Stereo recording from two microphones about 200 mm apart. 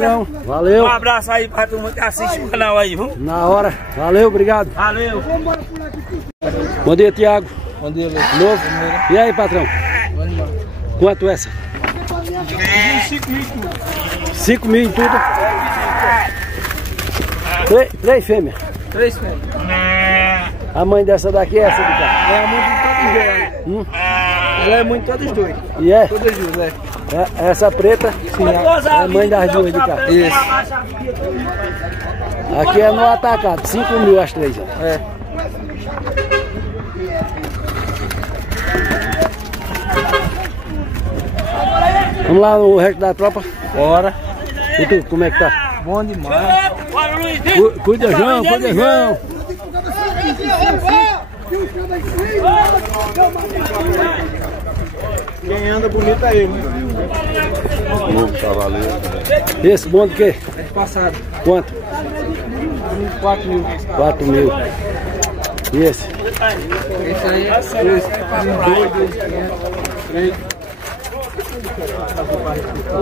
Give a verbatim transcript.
Não, valeu. Um abraço aí pra turma que assiste o canal aí, viu? Na hora. Valeu, obrigado. Valeu. Bom dia, Thiago. Bom dia, Luiz. Novo. E aí, patrão? Quanto essa? cinco mil em tudo. cinco mil em tudo? Três, três fêmeas. Três fêmeas. A mãe dessa daqui é essa de cá? É a mãe de todos os dois. Hum? Ela é mãe de todos os dois. E é? Todas duas, é. É. Essa preta, sim, é a mãe das duas de cá. Isso. Aqui é no atacado, cinco mil as três. Ó. É. Vamos lá no resto da tropa? Bora. E tu, como é que tá? Bom demais. Cu cuida, João, cuida, João. Quem anda bonito é ele, né? Novo cavaleiro. Esse bom de quê? É de passado. Quanto? quatro mil. quatro mil. E esse? Esse aí é dois, dois, dois, três.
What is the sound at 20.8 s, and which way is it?
Speech, 10° right (ahead or behind).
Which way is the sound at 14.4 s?
Centre (ahead or behind).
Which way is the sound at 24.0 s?
35° left (ahead or behind).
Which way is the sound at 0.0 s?
Centre (ahead or behind).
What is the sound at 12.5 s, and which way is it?
Sheep, 55° right (ahead or behind).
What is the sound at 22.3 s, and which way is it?
Vehicle, 40° left (ahead or behind).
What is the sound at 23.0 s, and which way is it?
Speech, 40° left (ahead or behind).